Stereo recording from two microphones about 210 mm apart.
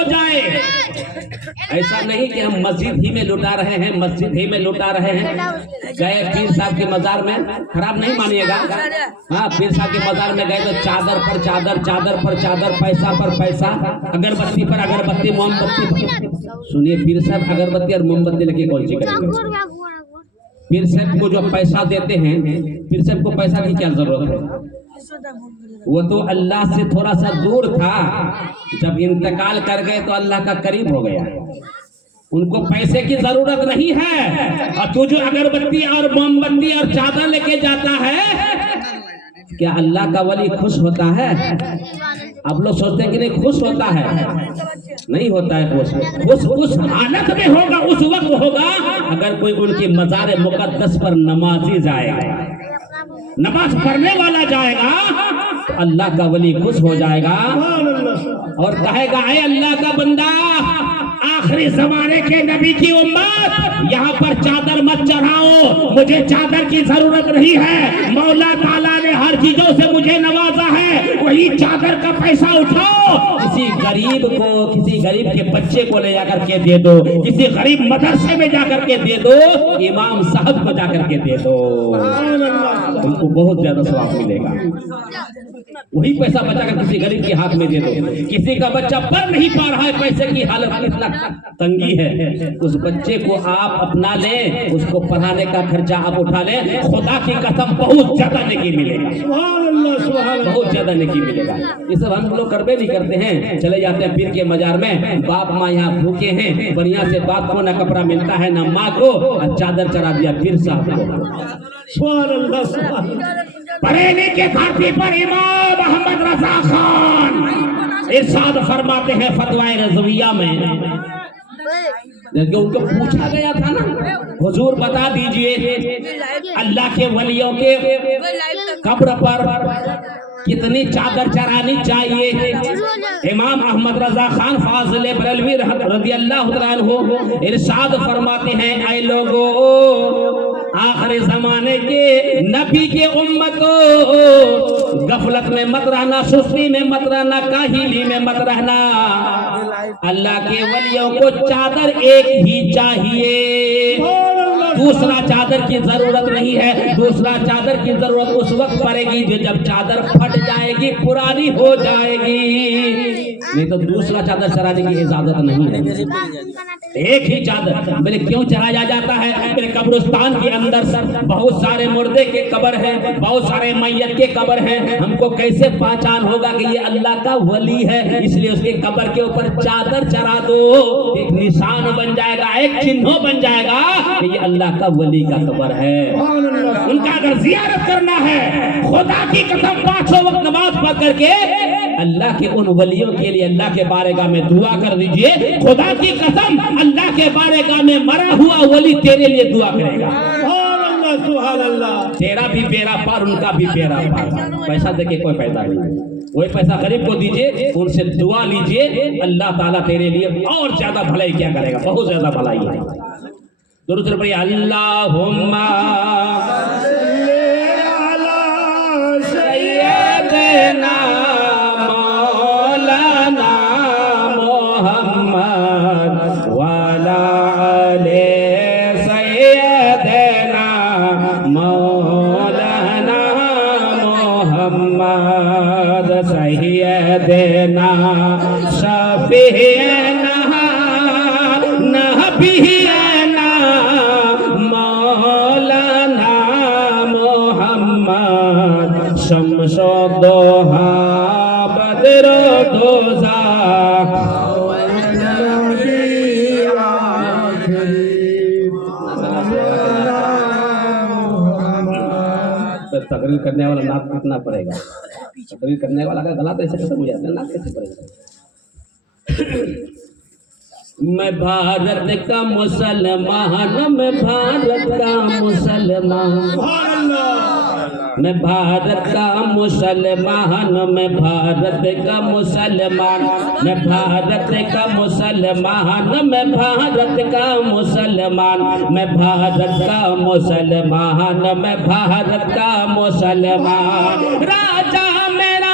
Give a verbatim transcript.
जाए। ऐसा नहीं कि हम मस्जिद ही में लुटा रहे हैं, मस्जिद ही में लुटा रहे हैं। गए पीर साहब के मजार में, खराब नहीं मानिएगा, हाँ पीर साहब के मजार में गए तो चादर पर चादर, चादर पर चादर, पैसा पर पैसा, अगरबत्ती पर अगरबत्ती, मोमबत्ती। सुनिए पीर साहब अगरबत्ती और मोमबत्ती लेके कौन सी करेंगे? पीर साहब को जो पैसा देते हैं, पीर साहब को पैसा की क्या जरूरत है? वो तो अल्लाह से थोड़ा सा दूर था, जब इंतकाल कर गए तो अल्लाह का करीब हो गया। उनको पैसे की जरूरत नहीं है। और तू जो अगरबत्ती और मोमबत्ती और चादर लेके जाता है, क्या अल्लाह का वली खुश होता है? आप लोग सोचते हैं कि नहीं खुश होता है, नहीं होता है खुश। उस उस हालत में होगा, उस वक्त होगा अगर कोई उनकी मजार मुकद्दस पर नमाजी जाएगा, नमाज पढ़ने वाला जाएगा तो अल्लाह का वली खुश हो जाएगा और कहेगा, ऐ अल्लाह का बंदा, आखिरी जमाने के नबी की उम्मत, यहाँ पर चादर मत चढ़ाओ, मुझे चादर की जरूरत नहीं है। मौला ताला ने हर चीजों से मुझे नवाजा है, वही चादर का पैसा उठाओ, किसी गरीब को, किसी गरीब के बच्चे को ले जाकर के दे दो, किसी गरीब मदरसे में जाकर के दे दो, इमाम साहब को जाकर के दे दो, उनको बहुत ज्यादा सवाब मिलेगा। वही पैसा बचाकर किसी गरीब के हाथ में दे दो। किसी का बच्चा पढ़ नहीं पा रहा है, पैसे की हालत इतना तंगी है, उस बच्चे को आप अपना ले, उसको पढ़ाने का खर्चा आप उठा ले, खुदा की कसम बहुत ज्यादा नेकी मिलेगा, बहुत ज्यादा नेकी मिलेगा। ये सब हम लोग करबे नहीं करते हैं। चले जाते हैं पीर के मजार में, बाप माँ यहाँ भूखे हैं, बढ़िया से बाप को ना कपड़ा मिलता है ना माँ को, और चादर चढ़ा दिया पीर साहब को। बरेली के घाटी पर इमाम अहमद रजा खान इरशाद फरमाते हैं फतवाए रज़विया में, उनको पूछा गया था ना, हुजूर बता दीजिए अल्लाह के वलियों के कब्र पर कितनी चादर चढ़ानी चाहिए? इमाम अहमद रजा खान फाजिल बरेलवी रज़ियल्लाहु तआला अन्हु इरशाद फरमाते हैं, ऐ लोगों, आखिरी जमाने के नबी के उम्मतों, गफलत में मत रहना, सुस्ती में मत रहना, काहिली में मत रहना। अल्लाह के वलियों को चादर एक ही चाहिए, दूसरा चादर की जरूरत नहीं है। दूसरा चादर की जरूरत उस वक्त पड़ेगी जब चादर फट जाएगी, पुरानी हो जाएगी, नहीं तो दूसरा चादर चढ़ाने की इजाजत नहीं है। एक ही चादर। मेरे क्यों चढ़ाया जाता है? मेरे कब्रिस्तान के अंदर सर बहुत सारे मुर्दे के कब्र हैं, बहुत सारे मैयत के कब्र हैं, हमको कैसे पहचान होगा कि ये अल्लाह का वली है? इसलिए उसके कब्र के ऊपर चादर चढ़ा दो, एक निशान बन जाएगा, एक चिन्ह बन जाएगा कि ये अल्लाह का वली का कब्र है। उनका अगर जियारत करना है, खुदा की कसम पांचों वक्त नमाज पढ़ करके अल्लाह के उन वलियों के लिए अल्लाह के बारगाह में दुआ कर दीजिए। खुदा की कसम अल्लाह के बारगाह में मरा हुआ वली तेरे लिए दुआ करेगा। तेरा भी बेड़ा पार, उनका भी बेड़ा पार। पैसा देके कोई फायदा नहीं, वही पैसा गरीब को दीजिए, उनसे दुआ लीजिए, अल्लाह ताला तेरे लिए और ज्यादा भलाई क्या करेगा, बहुत ज्यादा भलाई है। दुरूद पढ़िए, अल्लाहुम्मा सय्यदना मौलाना मोहम्मद वाला आले सय्यदना मौलाना मोहम्मद सय्यदना शफीअना नबीना मौलाना मोहम्मद शम्सो दोहा बदरो दोजा। तकरीर करने वाला नाक काटना पड़ेगा, तकरीर करने वाला का गला तो ऐसे खत्म हो जाता है, नाक कैसे पड़ेगा? मैं भारत का मुसलमान, मैं भारत का मुसलमान, मैं भारत का मुसलमान, मैं भारत का मुसलमान, मैं भारत का मुसलमान, मैं भारत का मुसलमान, मैं भारत का मुसलमान, मैं भारत का मुसलमान। राजा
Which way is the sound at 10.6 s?
50° left (ahead or behind).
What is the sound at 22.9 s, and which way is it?
A man's voice, 45° left (ahead or behind).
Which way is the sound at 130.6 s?
45° left (ahead or behind).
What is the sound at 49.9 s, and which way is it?
A man's voice, 55° left (ahead or behind).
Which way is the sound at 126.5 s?
45° left (ahead or behind).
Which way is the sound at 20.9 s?
45° left (ahead or behind).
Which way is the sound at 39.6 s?
45° left (ahead or behind).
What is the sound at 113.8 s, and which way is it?
Music, 45° left (ahead or behind).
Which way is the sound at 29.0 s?
45° left (ahead or behind).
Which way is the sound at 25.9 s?
45° left (ahead or behind).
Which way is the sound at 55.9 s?
45° left (ahead or behind).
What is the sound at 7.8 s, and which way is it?
A woman's voice, 55° left (ahead or behind).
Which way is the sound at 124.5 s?
45° left (ahead or behind).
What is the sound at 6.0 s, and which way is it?
A man's voice, 45° right (ahead or behind).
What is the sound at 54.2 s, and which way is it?
A man's voice, 45° left (ahead or behind).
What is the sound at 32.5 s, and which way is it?
A man's voice, 45° left (ahead or behind).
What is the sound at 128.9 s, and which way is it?
Music, 45° left (ahead or behind).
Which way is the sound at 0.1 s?
45° left (ahead or behind).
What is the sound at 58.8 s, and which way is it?
A man's voice, 45° left (ahead or behind).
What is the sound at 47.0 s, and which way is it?
A man's voice, 45° left (ahead or behind).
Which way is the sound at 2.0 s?
45° left (ahead or behind).